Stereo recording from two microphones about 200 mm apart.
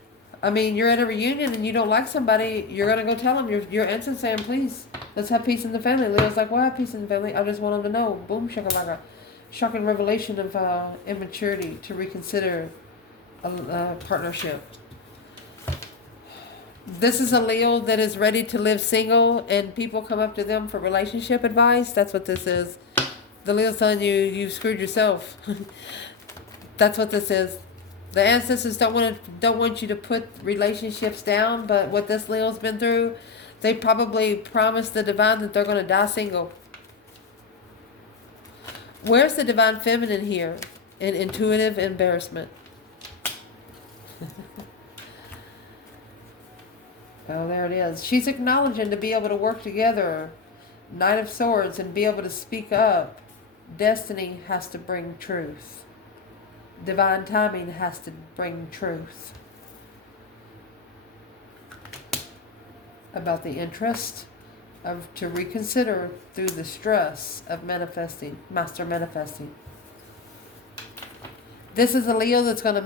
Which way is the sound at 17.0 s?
55° left (ahead or behind).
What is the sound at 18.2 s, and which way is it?
Speech, 60° left (ahead or behind).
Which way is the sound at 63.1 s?
50° left (ahead or behind).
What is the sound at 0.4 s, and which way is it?
A woman's voice, 55° left (ahead or behind).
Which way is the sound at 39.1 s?
60° left (ahead or behind).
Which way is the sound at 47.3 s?
45° left (ahead or behind).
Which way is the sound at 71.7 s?
45° left (ahead or behind).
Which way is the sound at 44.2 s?
60° left (ahead or behind).